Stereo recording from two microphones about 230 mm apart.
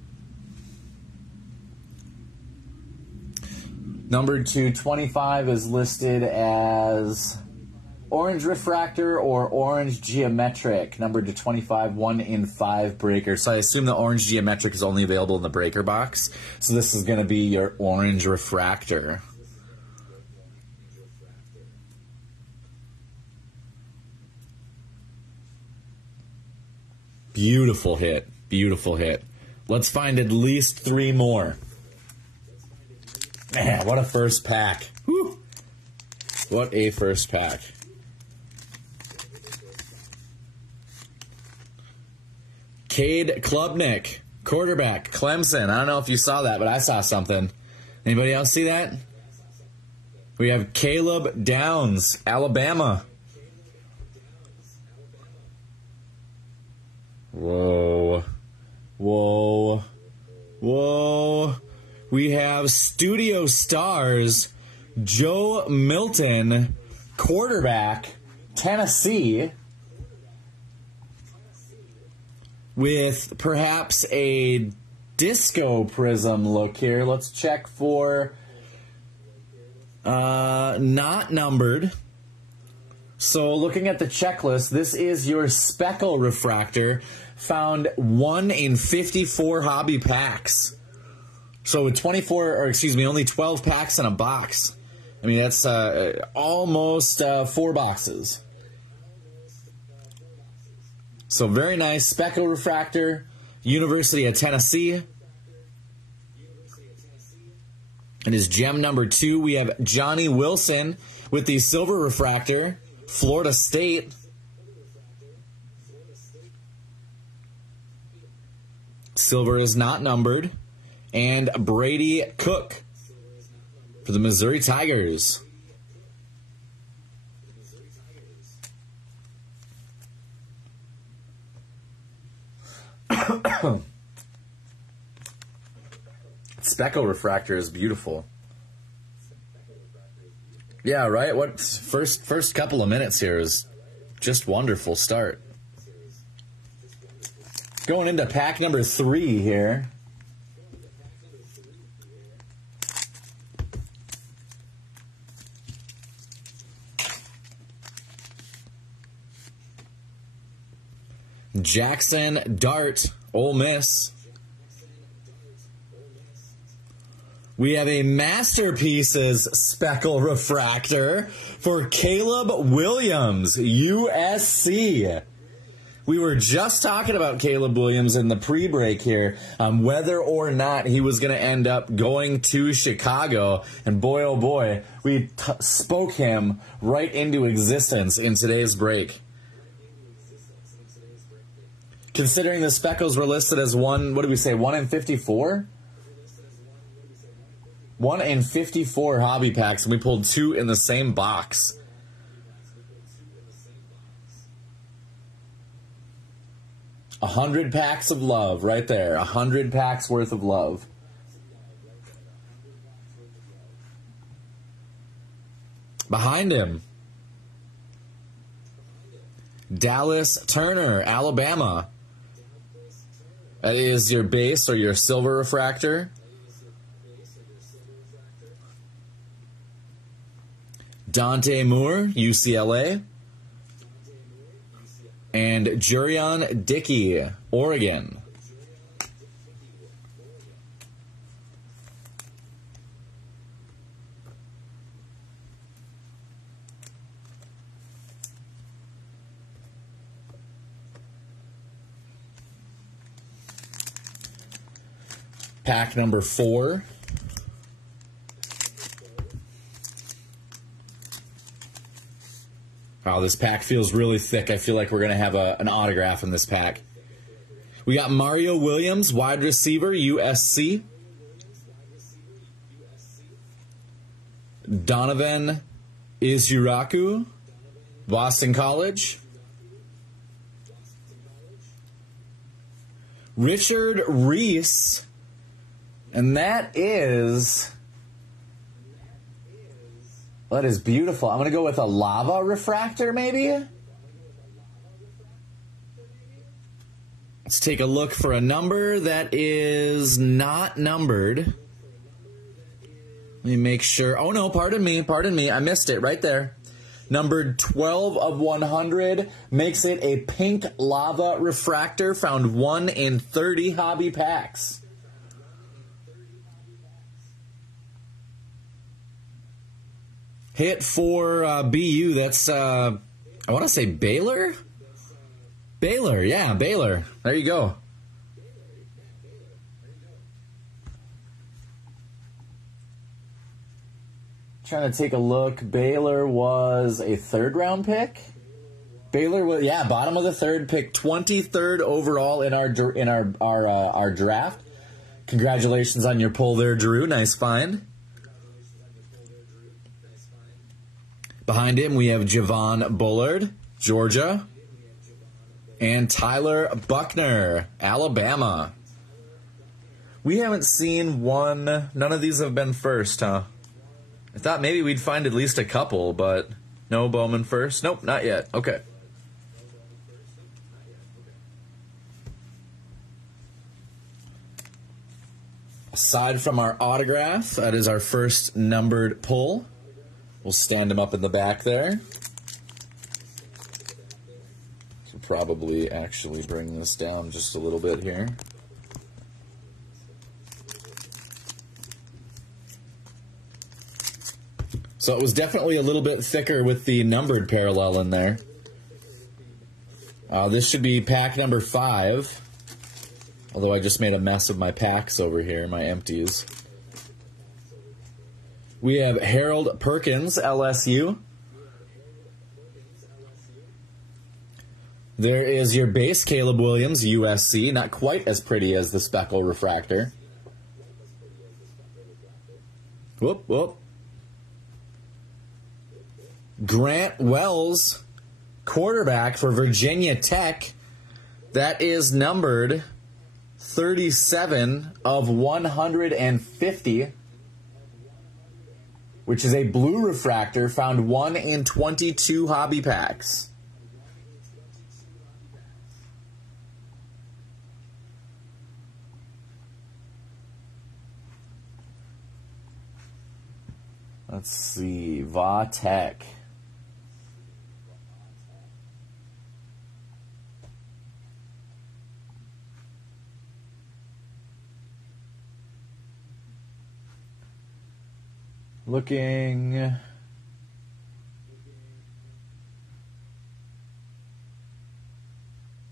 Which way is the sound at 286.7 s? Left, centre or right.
Centre.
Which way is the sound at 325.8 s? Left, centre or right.
Right.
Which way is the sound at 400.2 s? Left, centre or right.
Right.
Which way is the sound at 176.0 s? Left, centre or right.
Right.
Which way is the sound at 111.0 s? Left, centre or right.
Right.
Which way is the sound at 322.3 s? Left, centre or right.
Right.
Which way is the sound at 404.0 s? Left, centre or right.
Right.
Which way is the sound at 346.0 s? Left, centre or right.
Right.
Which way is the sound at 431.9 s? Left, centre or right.
Centre.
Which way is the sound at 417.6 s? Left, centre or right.
Centre.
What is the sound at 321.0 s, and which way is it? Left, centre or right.
Speech, right.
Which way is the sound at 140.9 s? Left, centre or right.
Centre.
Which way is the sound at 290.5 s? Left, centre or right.
Right.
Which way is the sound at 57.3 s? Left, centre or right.
Right.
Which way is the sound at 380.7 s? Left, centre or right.
Right.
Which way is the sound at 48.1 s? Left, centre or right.
Right.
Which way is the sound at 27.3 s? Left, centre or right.
Centre.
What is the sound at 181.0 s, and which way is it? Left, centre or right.
Speech, right.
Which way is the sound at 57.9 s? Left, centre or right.
Right.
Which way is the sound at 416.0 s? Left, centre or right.
Right.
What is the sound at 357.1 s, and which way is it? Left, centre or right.
Speech, right.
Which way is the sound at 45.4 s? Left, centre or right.
Centre.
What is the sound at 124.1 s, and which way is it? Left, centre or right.
Speech, right.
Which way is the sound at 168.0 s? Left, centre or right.
Right.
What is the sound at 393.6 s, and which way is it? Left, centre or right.
Crumpling, centre.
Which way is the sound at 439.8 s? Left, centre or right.
Right.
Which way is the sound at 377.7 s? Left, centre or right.
Right.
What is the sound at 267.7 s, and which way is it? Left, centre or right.
Speech, right.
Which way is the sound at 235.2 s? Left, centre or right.
Right.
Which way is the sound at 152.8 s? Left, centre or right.
Centre.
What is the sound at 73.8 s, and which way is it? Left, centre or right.
Speech, right.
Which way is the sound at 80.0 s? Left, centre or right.
Right.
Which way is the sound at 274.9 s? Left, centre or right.
Right.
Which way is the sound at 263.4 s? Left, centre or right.
Right.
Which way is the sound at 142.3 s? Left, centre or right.
Right.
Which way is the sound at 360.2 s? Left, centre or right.
Centre.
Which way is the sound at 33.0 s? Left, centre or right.
Centre.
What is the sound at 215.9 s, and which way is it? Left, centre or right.
Speech, right.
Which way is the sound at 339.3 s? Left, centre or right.
Right.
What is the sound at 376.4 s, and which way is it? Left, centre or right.
Speech, right.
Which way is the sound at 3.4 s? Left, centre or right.
Right.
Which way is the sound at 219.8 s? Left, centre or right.
Right.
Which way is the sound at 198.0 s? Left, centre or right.
Centre.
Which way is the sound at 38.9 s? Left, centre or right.
Centre.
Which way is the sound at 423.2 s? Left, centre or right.
Right.